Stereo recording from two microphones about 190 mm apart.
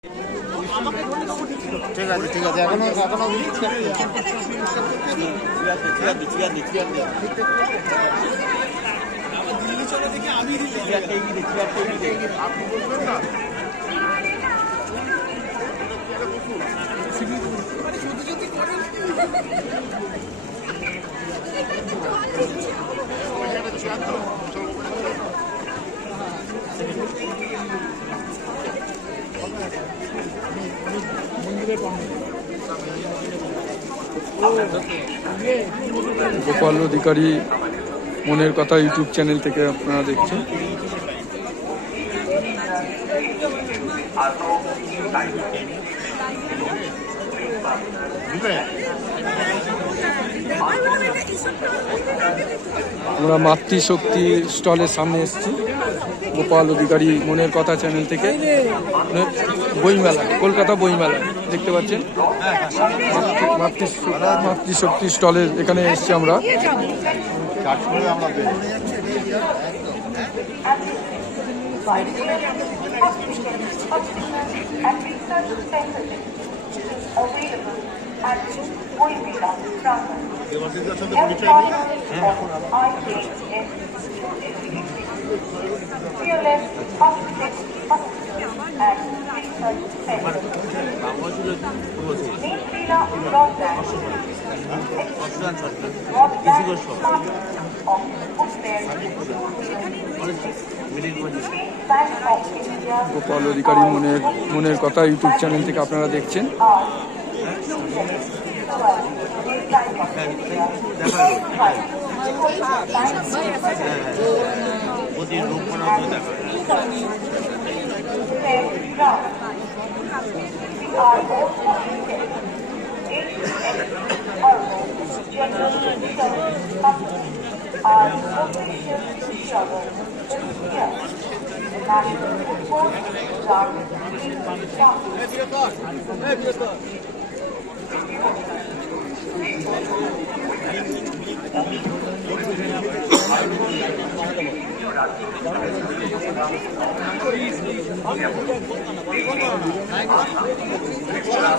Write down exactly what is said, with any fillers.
ঠিক আছে ঠিক আছে এখনো এখনো দিল্লি চলে দেখি আমি আপনি বলবেন না গোপাল অধিকারী মনের কথা ইউটিউব চ্যানেল থেকে আপনারা দেখছেন। আমরা মাতৃশক্তি স্টলের সামনে এসেছি গোপাল অধিকারী মনের কথা চ্যানেল থেকে। বইমেলা, কলকাতা বইমেলা দেখতে পাচ্ছেন মাতৃশক্তি স্টলের এখানে এসেছি আমরা। গোপাল অধিকারী মনের মনের কথা ইউটিউব চ্যানেল থেকে আপনারা দেখছেন।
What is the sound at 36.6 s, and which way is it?
A man's voice, centre (ahead or behind).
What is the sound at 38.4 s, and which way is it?
A man's voice, 5° right (ahead or behind).